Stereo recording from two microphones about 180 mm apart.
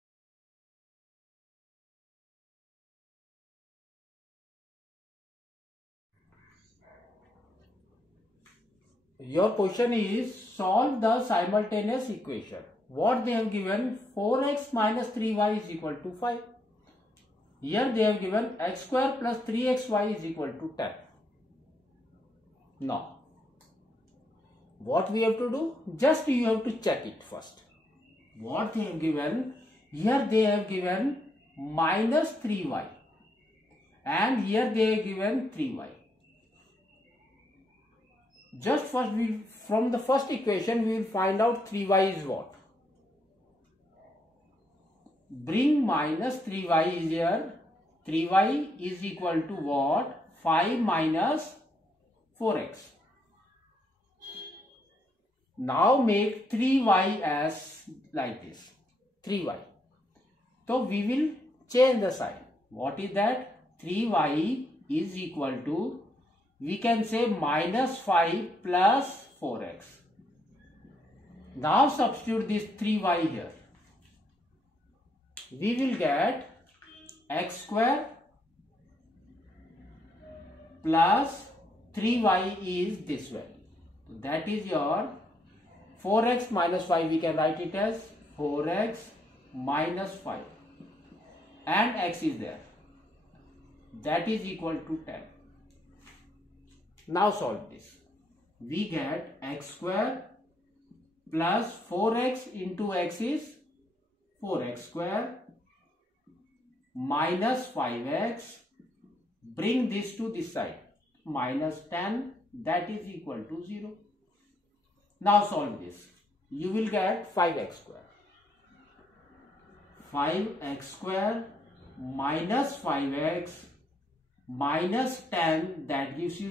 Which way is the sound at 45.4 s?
15° left (ahead or behind).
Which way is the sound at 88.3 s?
10° left (ahead or behind).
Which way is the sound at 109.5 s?
10° left (ahead or behind).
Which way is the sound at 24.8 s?
20° left (ahead or behind).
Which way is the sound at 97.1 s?
20° left (ahead or behind).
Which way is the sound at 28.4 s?
10° left (ahead or behind).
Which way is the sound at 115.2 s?
10° left (ahead or behind).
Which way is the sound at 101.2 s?
10° left (ahead or behind).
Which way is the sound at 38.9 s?
15° left (ahead or behind).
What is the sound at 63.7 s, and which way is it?
Speech, 10° left (ahead or behind).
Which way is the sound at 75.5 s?
10° left (ahead or behind).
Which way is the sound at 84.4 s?
10° left (ahead or behind).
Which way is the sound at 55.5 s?
15° left (ahead or behind).